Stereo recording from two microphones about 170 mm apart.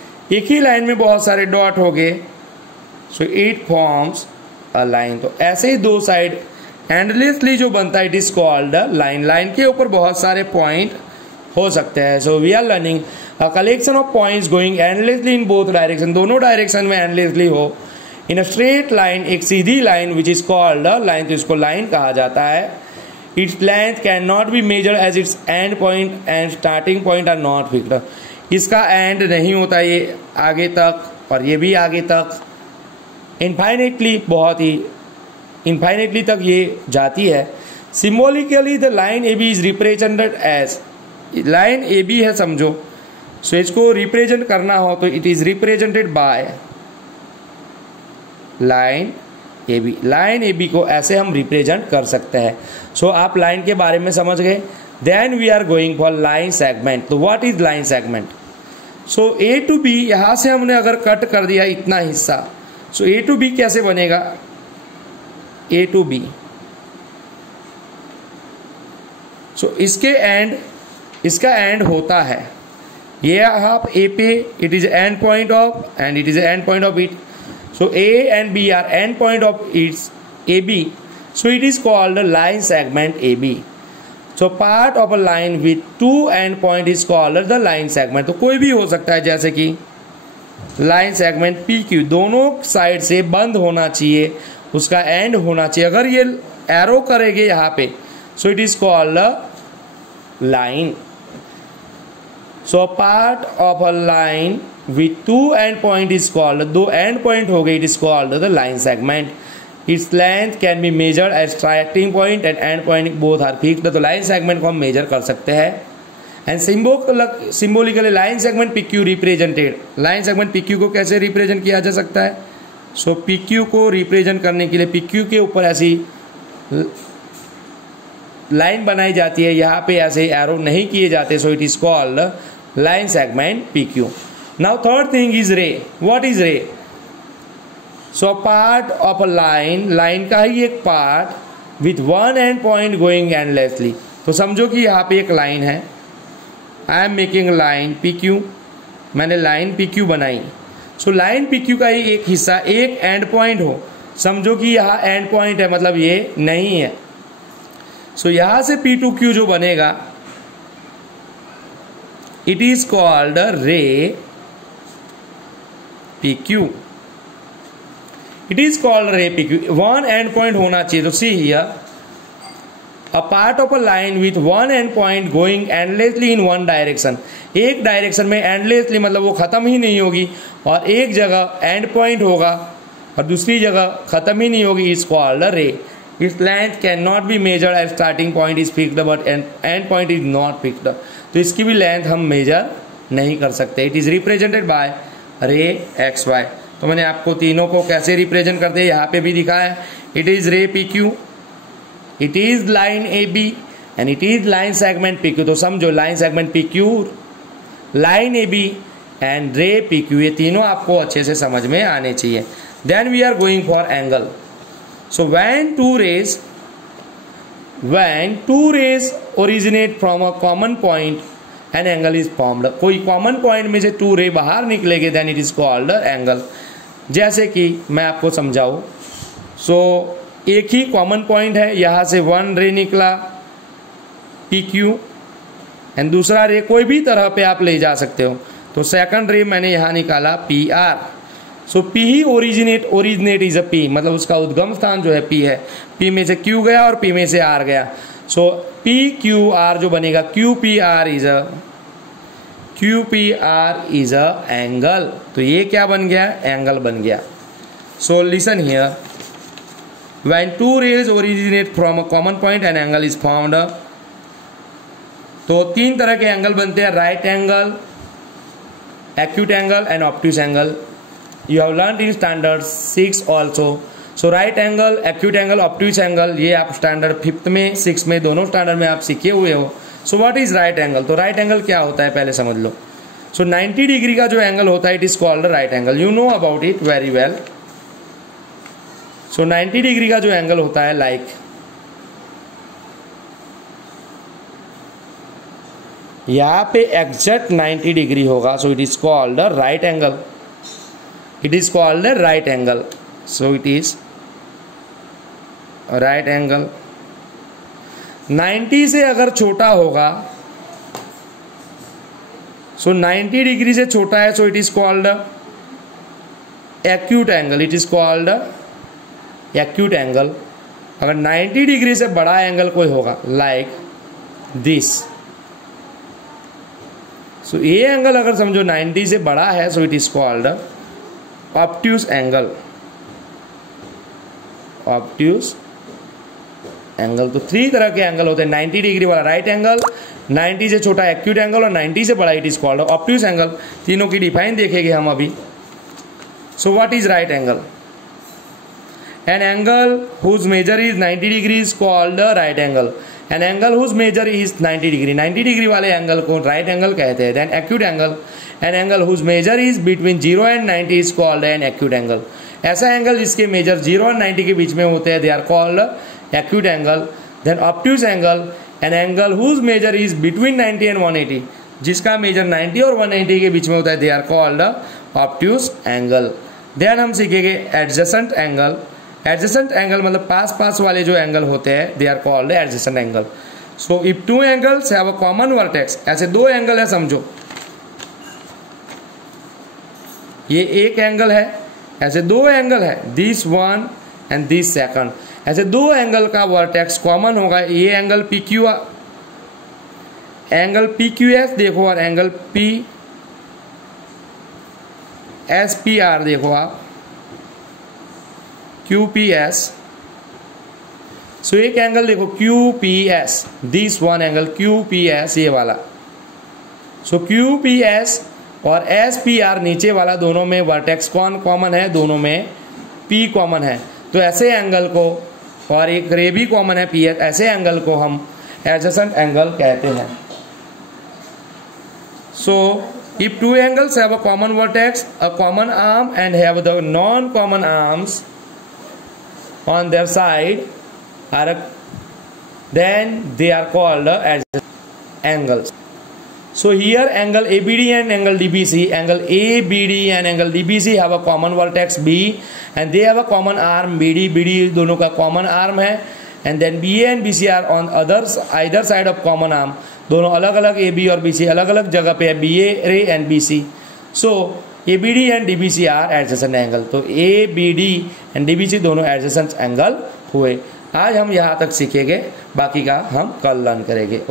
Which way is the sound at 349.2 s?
65° right (ahead or behind).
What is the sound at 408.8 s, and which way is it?
Speech, 65° right (ahead or behind).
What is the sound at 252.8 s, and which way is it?
A man's voice, 60° right (ahead or behind).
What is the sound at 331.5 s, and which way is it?
A man's voice, 60° right (ahead or behind).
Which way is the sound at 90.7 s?
55° right (ahead or behind).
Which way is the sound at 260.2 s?
75° right (ahead or behind).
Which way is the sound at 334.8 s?
55° right (ahead or behind).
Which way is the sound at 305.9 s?
65° right (ahead or behind).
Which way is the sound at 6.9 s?
65° right (ahead or behind).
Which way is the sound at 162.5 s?
70° right (ahead or behind).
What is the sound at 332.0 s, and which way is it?
A man's voice, 60° right (ahead or behind).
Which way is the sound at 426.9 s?
60° right (ahead or behind).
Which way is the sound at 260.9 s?
75° right (ahead or behind).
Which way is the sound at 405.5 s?
65° right (ahead or behind).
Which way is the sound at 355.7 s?
60° right (ahead or behind).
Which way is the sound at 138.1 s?
50° right (ahead or behind).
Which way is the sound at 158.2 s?
65° right (ahead or behind).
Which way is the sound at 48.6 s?
60° right (ahead or behind).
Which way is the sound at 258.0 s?
75° right (ahead or behind).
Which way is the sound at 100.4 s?
55° right (ahead or behind).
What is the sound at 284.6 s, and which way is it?
Speech, 60° right (ahead or behind).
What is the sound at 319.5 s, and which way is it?
A man's voice, 55° right (ahead or behind).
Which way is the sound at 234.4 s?
55° right (ahead or behind).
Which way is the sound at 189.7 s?
55° right (ahead or behind).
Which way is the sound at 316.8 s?
60° right (ahead or behind).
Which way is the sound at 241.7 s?
55° right (ahead or behind).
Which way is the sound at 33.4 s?
50° right (ahead or behind).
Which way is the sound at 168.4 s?
55° right (ahead or behind).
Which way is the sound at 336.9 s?
55° right (ahead or behind).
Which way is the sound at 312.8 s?
55° right (ahead or behind).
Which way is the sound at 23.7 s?
50° right (ahead or behind).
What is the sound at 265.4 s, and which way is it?
A man's voice, 80° right.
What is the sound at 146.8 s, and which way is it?
A man's voice, 60° right (ahead or behind).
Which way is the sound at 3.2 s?
55° right (ahead or behind).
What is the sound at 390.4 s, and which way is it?
A man's voice, 65° right (ahead or behind).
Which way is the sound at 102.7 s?
50° right (ahead or behind).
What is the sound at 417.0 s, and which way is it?
Speech, 55° right (ahead or behind).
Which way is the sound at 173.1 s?
55° right (ahead or behind).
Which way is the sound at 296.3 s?
45° right (ahead or behind).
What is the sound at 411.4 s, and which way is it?
Speech, 55° right (ahead or behind).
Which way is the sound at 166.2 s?
65° right (ahead or behind).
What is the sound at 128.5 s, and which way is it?
Speech, 60° right (ahead or behind).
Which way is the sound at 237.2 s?
55° right (ahead or behind).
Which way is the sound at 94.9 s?
55° right (ahead or behind).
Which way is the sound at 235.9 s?
55° right (ahead or behind).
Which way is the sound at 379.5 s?
75° right (ahead or behind).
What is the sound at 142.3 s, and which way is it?
Speech, 55° right (ahead or behind).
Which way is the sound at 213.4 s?
65° right (ahead or behind).